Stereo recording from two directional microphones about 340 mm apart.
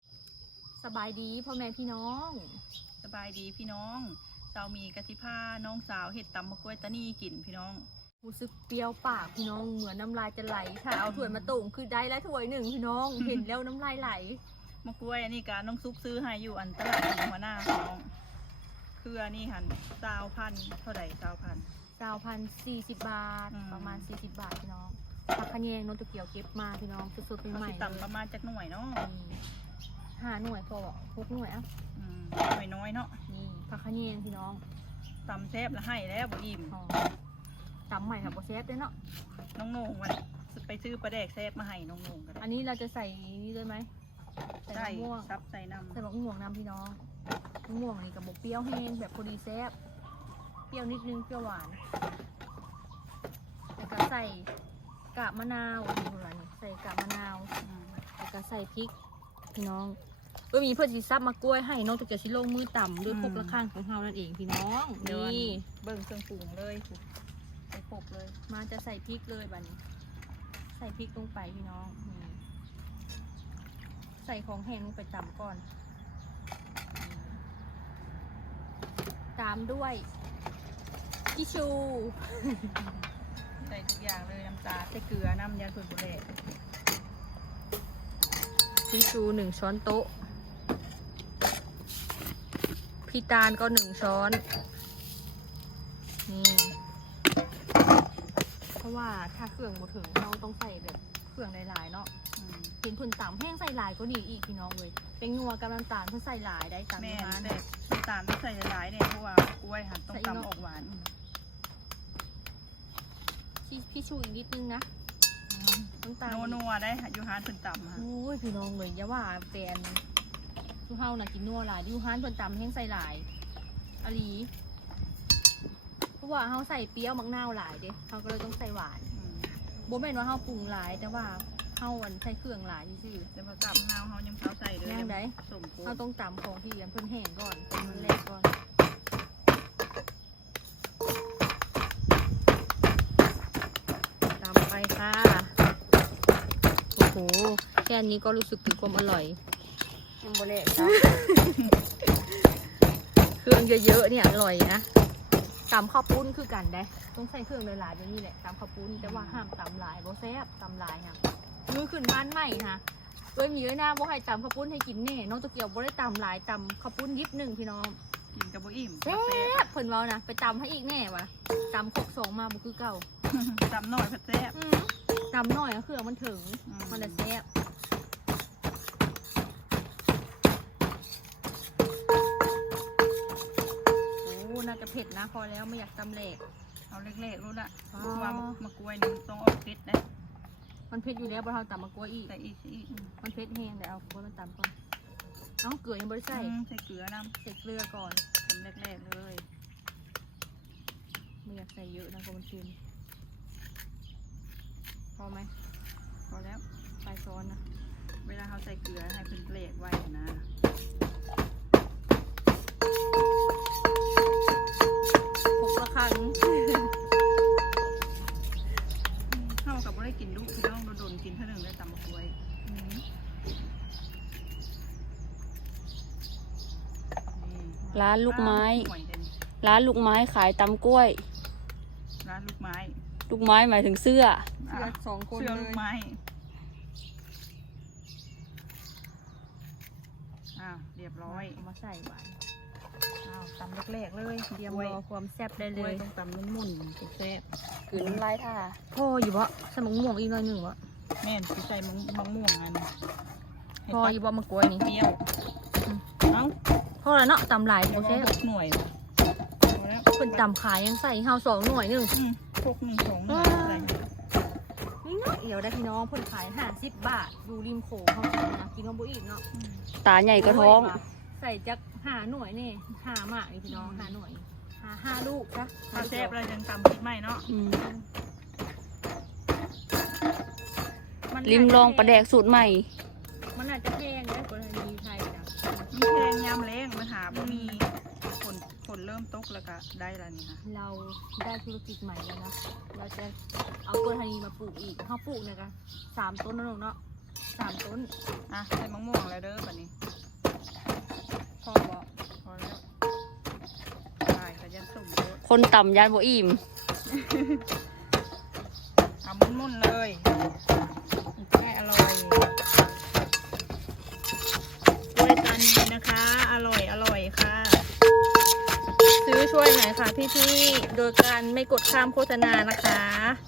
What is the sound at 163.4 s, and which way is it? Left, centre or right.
Speech, centre.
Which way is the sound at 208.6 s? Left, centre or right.
Centre.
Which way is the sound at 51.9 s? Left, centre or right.
Centre.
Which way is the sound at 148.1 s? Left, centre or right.
Centre.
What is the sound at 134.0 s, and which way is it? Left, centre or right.
Speech, centre.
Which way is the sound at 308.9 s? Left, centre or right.
Centre.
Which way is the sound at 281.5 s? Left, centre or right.
Right.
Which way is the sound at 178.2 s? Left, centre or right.
Centre.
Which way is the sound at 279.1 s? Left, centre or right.
Centre.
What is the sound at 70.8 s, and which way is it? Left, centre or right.
Speech, centre.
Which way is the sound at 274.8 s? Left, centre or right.
Centre.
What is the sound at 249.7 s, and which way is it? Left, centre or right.
Speech, centre.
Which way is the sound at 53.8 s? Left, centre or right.
Centre.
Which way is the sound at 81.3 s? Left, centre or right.
Centre.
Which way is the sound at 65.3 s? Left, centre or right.
Centre.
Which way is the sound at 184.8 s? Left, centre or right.
Centre.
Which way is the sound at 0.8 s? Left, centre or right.
Centre.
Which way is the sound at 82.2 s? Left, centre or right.
Centre.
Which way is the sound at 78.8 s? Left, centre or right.
Centre.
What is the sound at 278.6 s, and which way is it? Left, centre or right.
Vehicle, centre.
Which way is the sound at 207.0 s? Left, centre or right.
Centre.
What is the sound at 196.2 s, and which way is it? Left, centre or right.
Speech, centre.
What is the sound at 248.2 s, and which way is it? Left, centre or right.
Speech, centre.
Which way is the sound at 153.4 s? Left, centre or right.
Centre.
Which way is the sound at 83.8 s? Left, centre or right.
Centre.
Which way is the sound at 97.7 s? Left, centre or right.
Centre.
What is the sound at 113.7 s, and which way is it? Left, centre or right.
Speech, centre.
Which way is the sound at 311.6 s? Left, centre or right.
Left.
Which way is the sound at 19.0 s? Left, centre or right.
Centre.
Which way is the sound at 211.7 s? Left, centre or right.
Centre.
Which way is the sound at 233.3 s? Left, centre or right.
Centre.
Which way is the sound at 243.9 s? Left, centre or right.
Centre.